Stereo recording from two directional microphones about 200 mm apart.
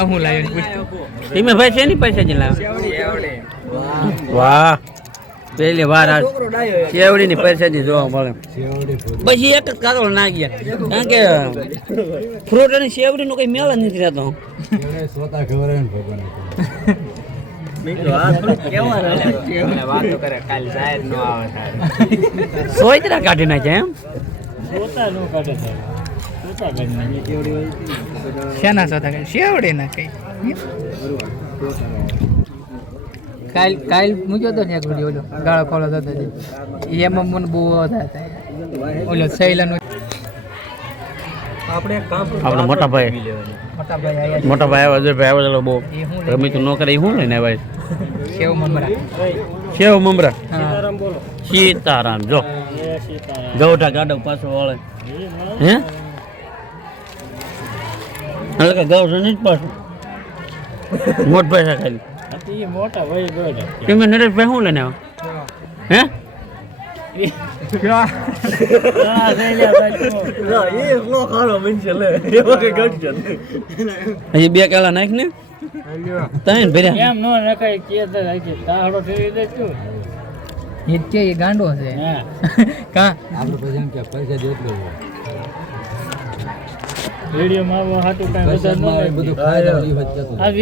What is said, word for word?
હું લાવ્યો તમે ભાઈ છે ની પૈસા જ લાવ વાહ પેલી વાર શેવડી ની પરસાદી જોવા મળે પછી એક જ કાતરો ના ગયા કારણ કે ફ્રૂટ અને શેવડી નો કઈ મેળ જ નથી રહેતો સોયતરા કાઢી નાખે એમ શેના સોતા શેવડી ના કઈ કાલ કાલ મૂક્યો તો ને એક વિડીયો ઓલો ગાળો ખોલો થતો એમાં મને બહુ હતા ઓલો સૈલાનો આપણે કામ આપણા મોટા ભાઈ મોટા ભાઈ મોટા ભાઈ અજયભાઈ આવ્યો બહુ રમી તો ન કરે શું ને ભાઈ સેવ મમરા સેવ મમરા સીતારામ બોલો સીતારામ જો ગૌઠા ગાડો પાછો વળે હે હલકા ગૌઠ નહીં પાછો મોટ પૈસા ખાલી મોટા ભાઈ ગયો તમે નરેશભાઈ શું લઈને આવ્યો હે હજી બે કાલા નાખ ને તને ભર્યા એમ નો નખાય કે તો તાહડો ફેરી દે તું હિત કે ગાંડો છે હા કા આપણે પછી એમ કે પૈસા જેટલો વિડિયો માં હાટું કાઈ વધારે ન બધું ફાયદા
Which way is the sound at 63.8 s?
5° right (ahead or behind).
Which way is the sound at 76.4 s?
25° right (ahead or behind).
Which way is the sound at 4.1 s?
Centre (ahead or behind).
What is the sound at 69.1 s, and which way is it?
Speech, 55° right (ahead or behind).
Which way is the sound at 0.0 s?
55° left (ahead or behind).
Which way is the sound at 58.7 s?
35° right (ahead or behind).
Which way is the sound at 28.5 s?
45° left (ahead or behind).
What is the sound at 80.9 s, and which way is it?
Speech, 60° left (ahead or behind).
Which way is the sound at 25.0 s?
45° right (ahead or behind).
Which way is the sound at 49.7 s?
10° right (ahead or behind).